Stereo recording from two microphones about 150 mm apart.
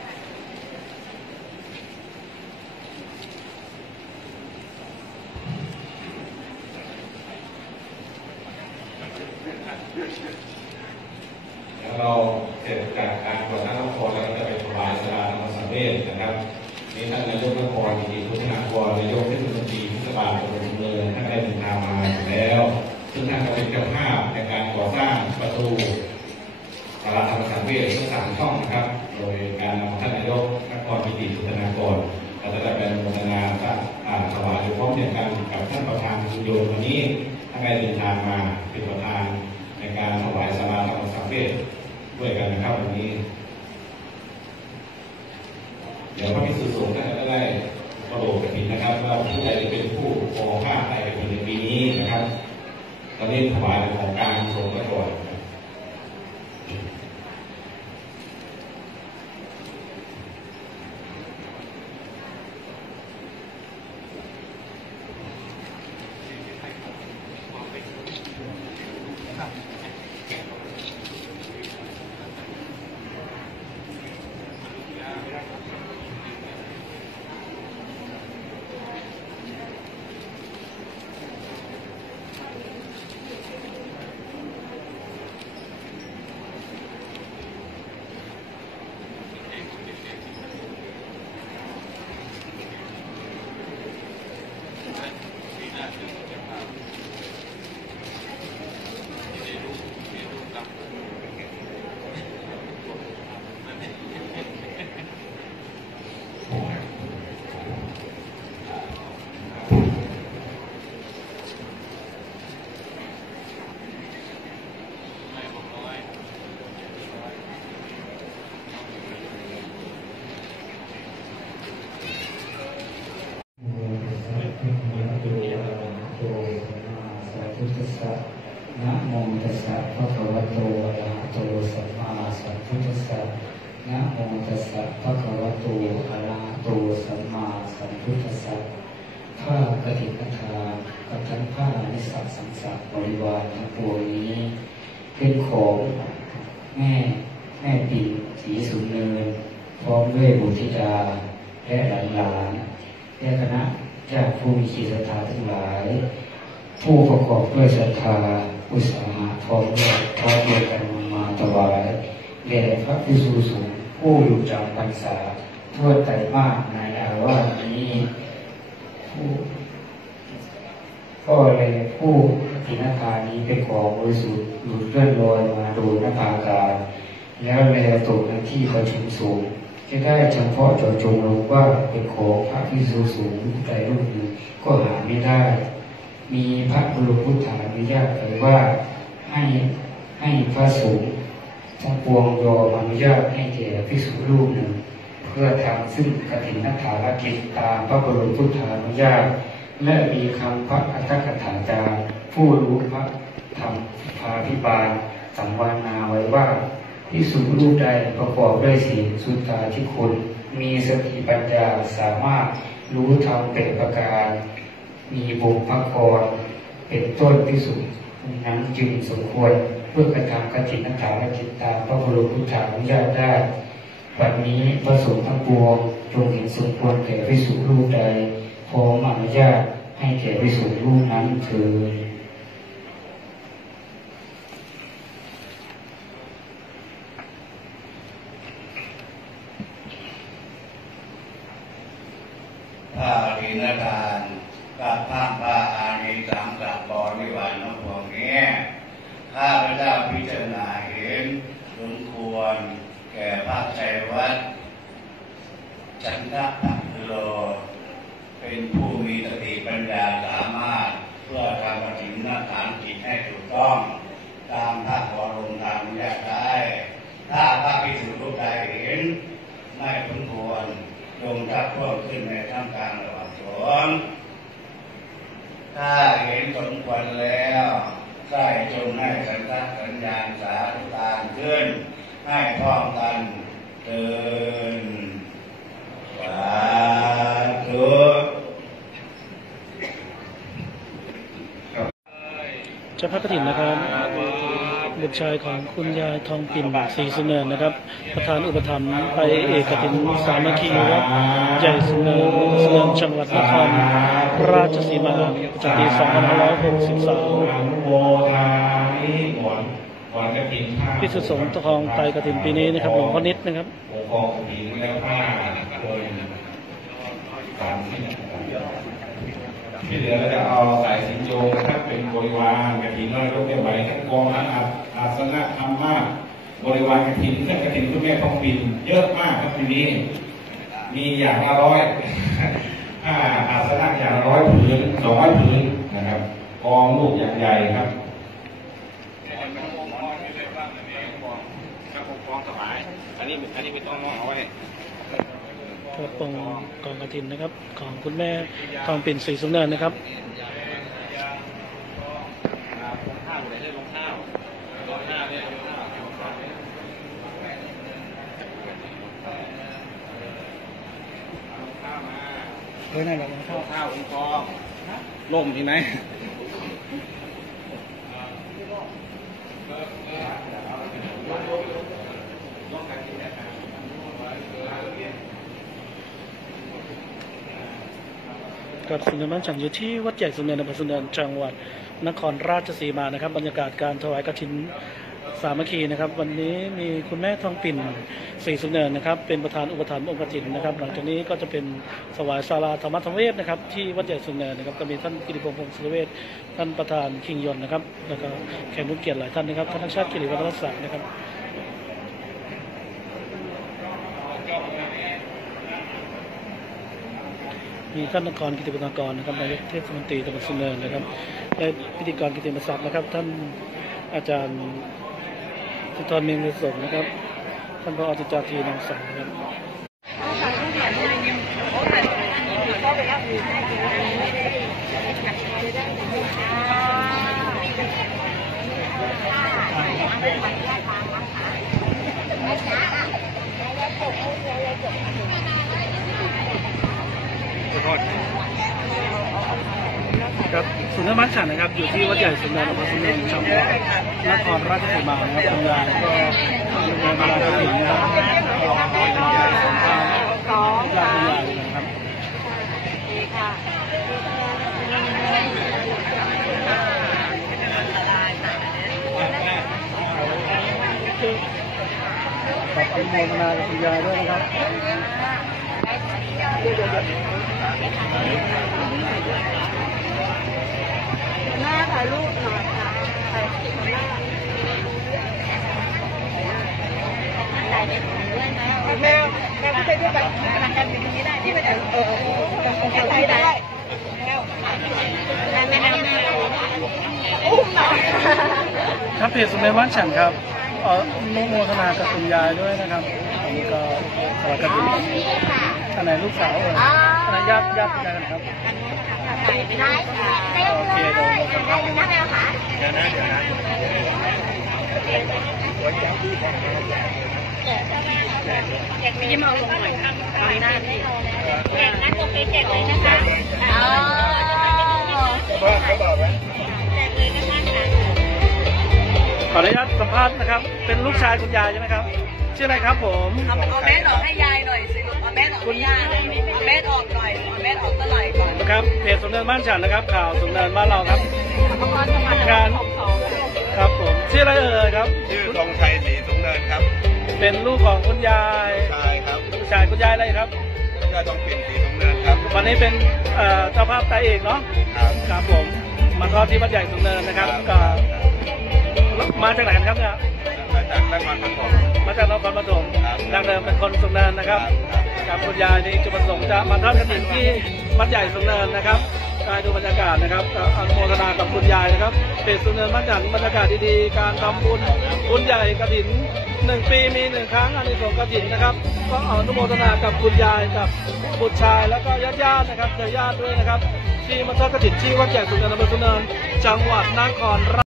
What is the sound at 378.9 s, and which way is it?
Speech, 5° right (ahead or behind).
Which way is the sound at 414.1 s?
Centre (ahead or behind).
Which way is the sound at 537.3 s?
Centre (ahead or behind).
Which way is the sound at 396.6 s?
Centre (ahead or behind).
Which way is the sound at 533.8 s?
5° right (ahead or behind).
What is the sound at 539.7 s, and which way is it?
Speech, 5° right (ahead or behind).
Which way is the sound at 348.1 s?
5° left (ahead or behind).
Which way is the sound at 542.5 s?
Centre (ahead or behind).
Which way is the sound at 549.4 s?
10° right (ahead or behind).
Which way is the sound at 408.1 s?
Centre (ahead or behind).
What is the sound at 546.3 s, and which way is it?
Speech, centre (ahead or behind).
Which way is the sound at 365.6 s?
85° left.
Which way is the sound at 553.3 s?
5° right (ahead or behind).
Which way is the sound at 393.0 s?
Centre (ahead or behind).